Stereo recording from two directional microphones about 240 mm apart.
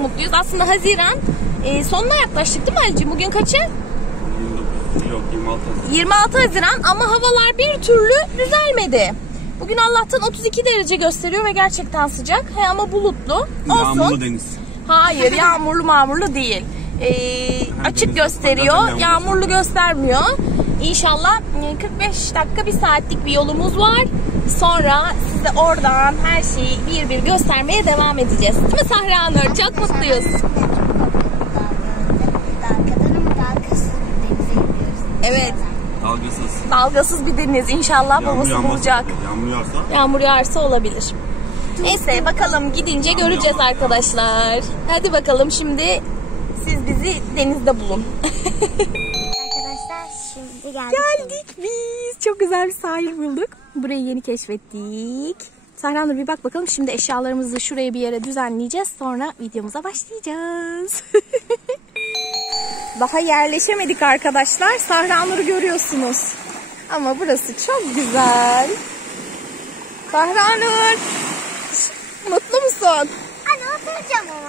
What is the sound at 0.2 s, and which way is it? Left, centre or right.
Speech, left.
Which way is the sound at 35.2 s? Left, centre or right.
Left.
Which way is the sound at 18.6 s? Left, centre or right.
Centre.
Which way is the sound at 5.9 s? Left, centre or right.
Centre.